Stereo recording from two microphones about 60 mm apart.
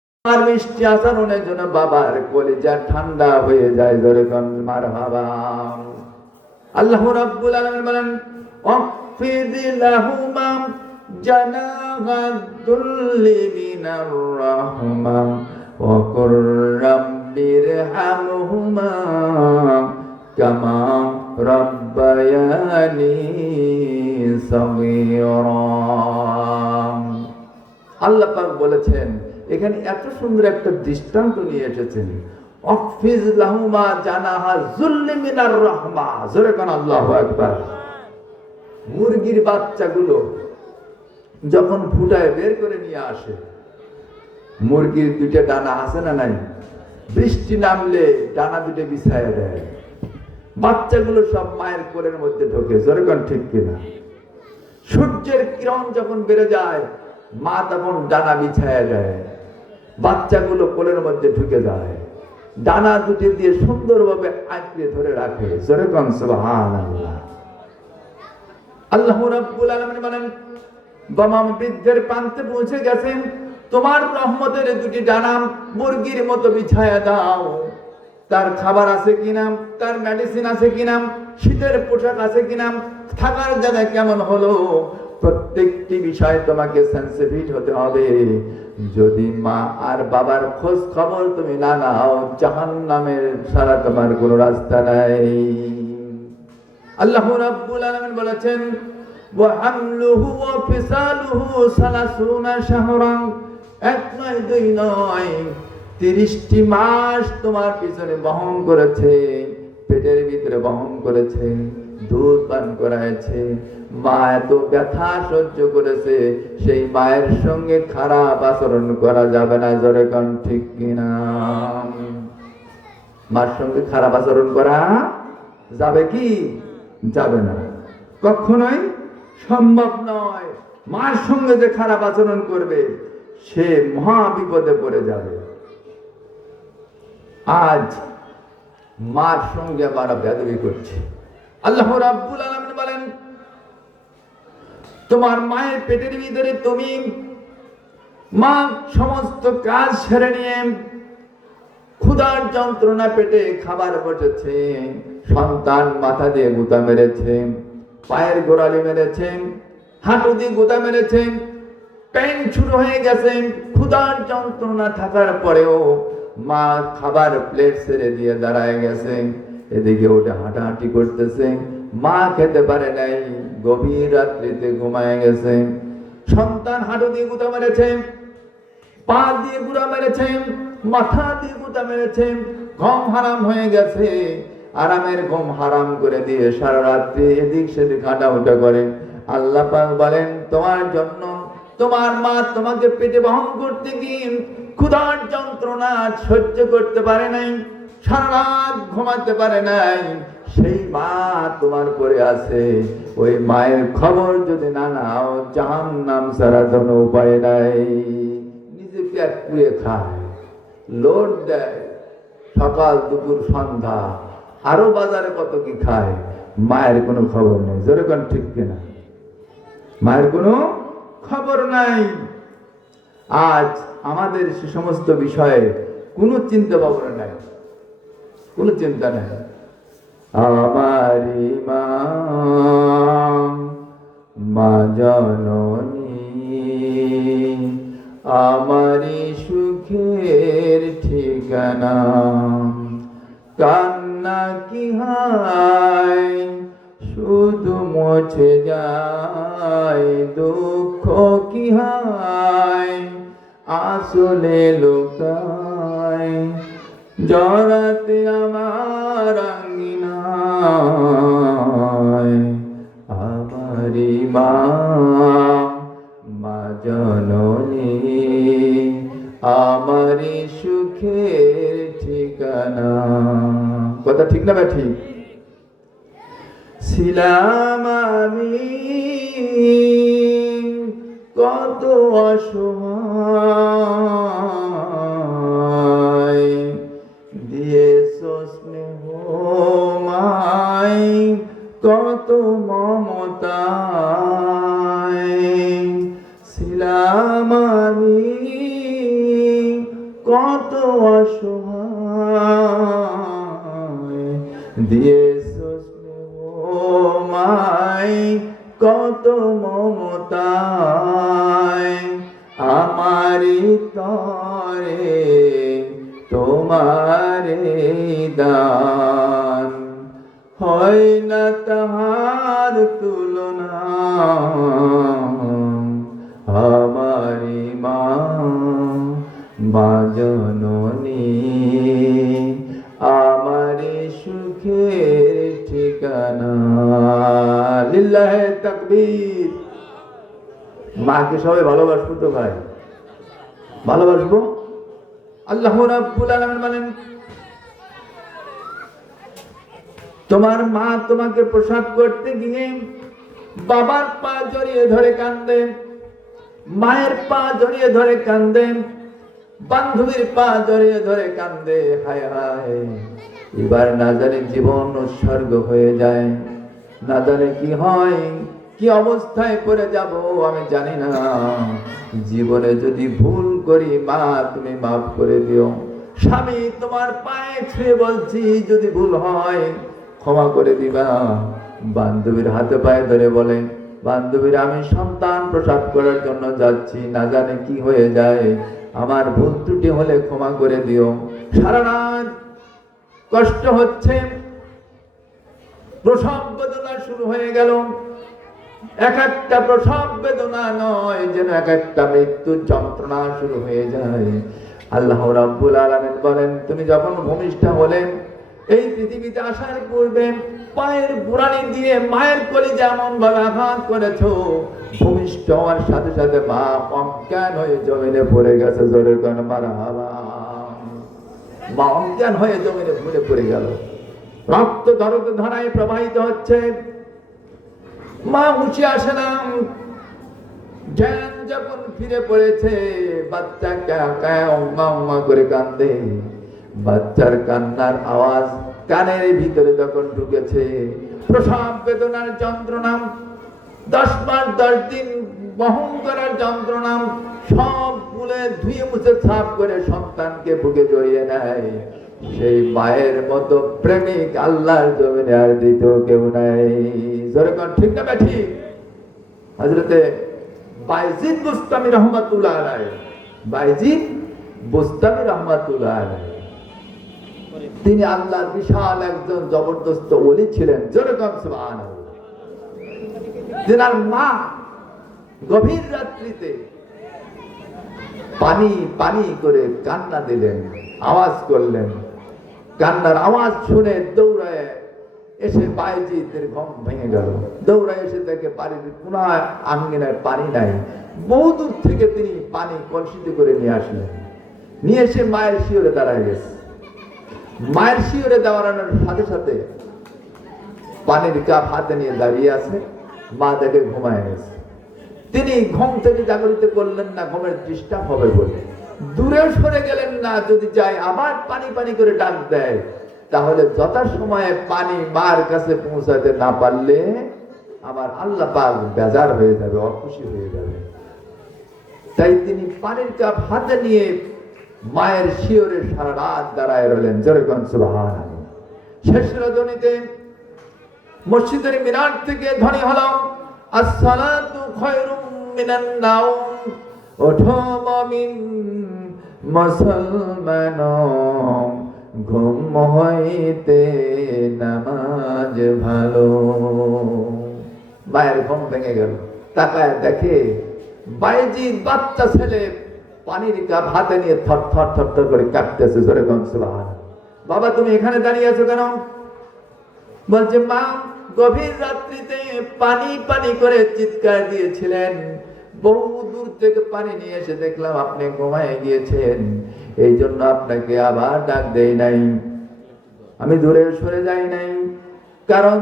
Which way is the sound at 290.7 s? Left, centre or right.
Centre.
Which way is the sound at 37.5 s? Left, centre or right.
Centre.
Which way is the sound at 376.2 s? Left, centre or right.
Centre.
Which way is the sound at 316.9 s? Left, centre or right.
Centre.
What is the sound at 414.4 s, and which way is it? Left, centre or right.
Speech, left.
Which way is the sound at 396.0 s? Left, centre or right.
Centre.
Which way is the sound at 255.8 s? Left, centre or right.
Left.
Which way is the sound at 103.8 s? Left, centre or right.
Centre.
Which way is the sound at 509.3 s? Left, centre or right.
Centre.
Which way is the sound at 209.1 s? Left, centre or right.
Centre.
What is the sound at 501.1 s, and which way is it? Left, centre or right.
A man's voice, centre.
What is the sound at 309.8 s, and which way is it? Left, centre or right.
Music, centre.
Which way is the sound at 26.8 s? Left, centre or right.
Left.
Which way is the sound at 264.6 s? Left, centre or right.
Centre.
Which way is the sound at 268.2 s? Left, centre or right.
Centre.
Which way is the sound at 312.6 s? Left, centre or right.
Centre.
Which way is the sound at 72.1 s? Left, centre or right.
Centre.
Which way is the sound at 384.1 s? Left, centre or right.
Centre.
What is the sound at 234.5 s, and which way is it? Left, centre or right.
A man's voice, centre.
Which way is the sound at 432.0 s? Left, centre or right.
Centre.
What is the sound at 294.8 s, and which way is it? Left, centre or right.
Mantra, centre.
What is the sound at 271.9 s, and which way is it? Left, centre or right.
Mantra, centre.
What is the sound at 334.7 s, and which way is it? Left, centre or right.
Music, centre.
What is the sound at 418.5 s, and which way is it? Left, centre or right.
A man's voice, centre.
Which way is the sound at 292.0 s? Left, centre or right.
Centre.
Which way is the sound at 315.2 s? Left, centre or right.
Centre.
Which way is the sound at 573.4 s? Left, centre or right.
Centre.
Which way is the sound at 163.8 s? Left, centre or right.
Centre.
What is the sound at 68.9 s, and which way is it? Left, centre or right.
A man's voice, centre.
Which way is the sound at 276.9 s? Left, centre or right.
Centre.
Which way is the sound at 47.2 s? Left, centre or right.
Centre.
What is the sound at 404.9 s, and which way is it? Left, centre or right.
A man's voice, centre.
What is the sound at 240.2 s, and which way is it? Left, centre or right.
Music, centre.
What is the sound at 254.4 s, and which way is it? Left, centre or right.
Mantra, centre.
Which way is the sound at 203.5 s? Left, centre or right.
Centre.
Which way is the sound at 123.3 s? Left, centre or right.
Centre.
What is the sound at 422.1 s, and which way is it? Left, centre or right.
A man's voice, centre.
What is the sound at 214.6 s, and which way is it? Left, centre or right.
Music, centre.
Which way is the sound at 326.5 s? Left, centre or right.
Centre.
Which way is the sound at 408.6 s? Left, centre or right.
Centre.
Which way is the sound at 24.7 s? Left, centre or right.
Left.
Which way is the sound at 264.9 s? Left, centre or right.
Centre.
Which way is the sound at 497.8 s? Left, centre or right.
Centre.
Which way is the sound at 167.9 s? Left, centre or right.
Centre.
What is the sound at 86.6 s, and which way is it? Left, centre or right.
Speech, centre.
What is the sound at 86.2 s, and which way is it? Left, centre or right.
Speech, centre.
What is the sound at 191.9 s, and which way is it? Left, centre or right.
A man's voice, centre.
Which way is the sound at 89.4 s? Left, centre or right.
Centre.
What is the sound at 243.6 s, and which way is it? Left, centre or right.
Mantra, centre.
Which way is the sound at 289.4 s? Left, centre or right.
Centre.